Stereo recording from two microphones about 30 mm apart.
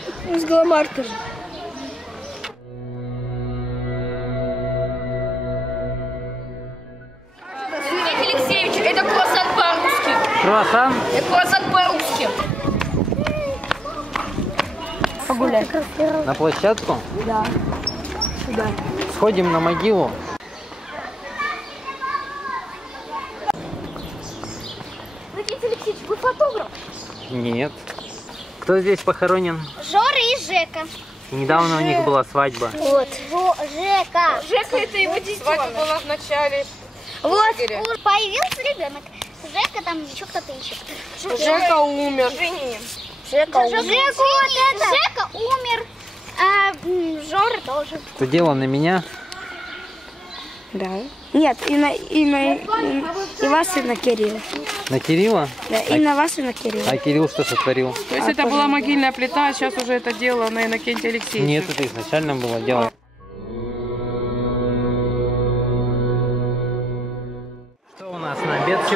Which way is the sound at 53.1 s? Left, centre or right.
Centre.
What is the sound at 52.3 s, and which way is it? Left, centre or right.
A child's voice, centre.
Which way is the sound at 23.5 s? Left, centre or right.
Centre.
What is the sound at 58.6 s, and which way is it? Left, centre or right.
Speech, centre.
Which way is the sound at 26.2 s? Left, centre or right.
Centre.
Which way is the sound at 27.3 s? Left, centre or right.
Centre.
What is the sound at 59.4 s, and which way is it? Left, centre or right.
Speech, right.